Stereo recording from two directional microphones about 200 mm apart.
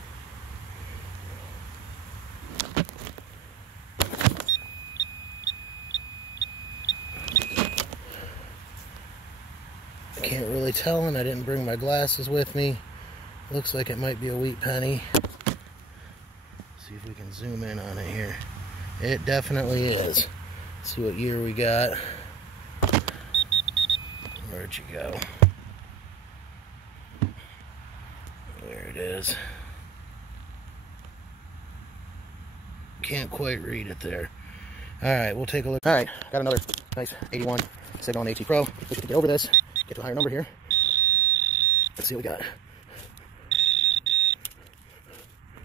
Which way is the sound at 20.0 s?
40° left (ahead or behind).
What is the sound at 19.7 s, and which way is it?
Speech, 20° left (ahead or behind).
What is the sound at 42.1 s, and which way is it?
Speech, 20° left (ahead or behind).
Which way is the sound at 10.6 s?
20° left (ahead or behind).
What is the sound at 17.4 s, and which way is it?
Speech, 5° right (ahead or behind).